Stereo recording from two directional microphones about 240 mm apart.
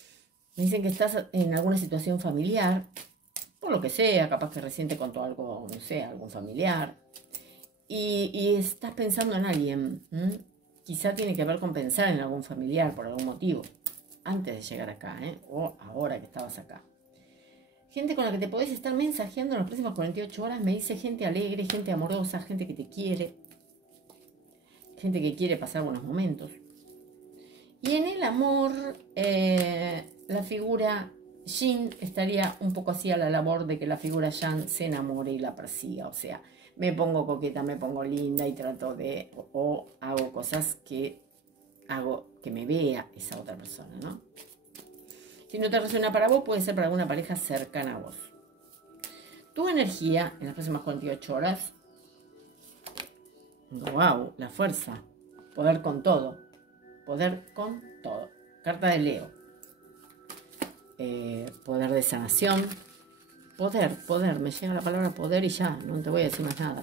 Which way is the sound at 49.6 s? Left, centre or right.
Right.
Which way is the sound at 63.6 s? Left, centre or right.
Right.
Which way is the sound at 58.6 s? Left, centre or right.
Right.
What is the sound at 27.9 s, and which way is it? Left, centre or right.
Speech, right.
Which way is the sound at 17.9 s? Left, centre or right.
Right.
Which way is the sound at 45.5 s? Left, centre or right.
Right.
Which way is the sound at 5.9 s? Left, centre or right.
Right.